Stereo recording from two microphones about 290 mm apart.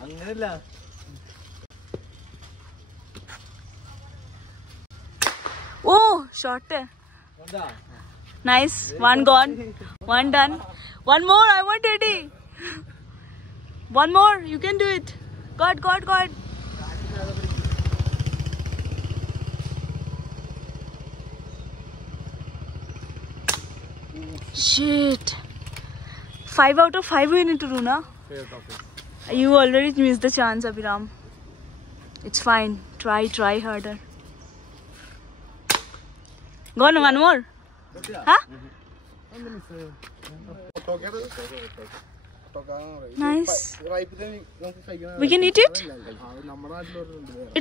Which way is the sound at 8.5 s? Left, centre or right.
Centre.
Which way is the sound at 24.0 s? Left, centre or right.
Right.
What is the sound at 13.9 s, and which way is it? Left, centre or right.
Speech, centre.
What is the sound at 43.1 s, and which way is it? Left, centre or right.
Speech, centre.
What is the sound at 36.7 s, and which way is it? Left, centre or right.
Speech, centre.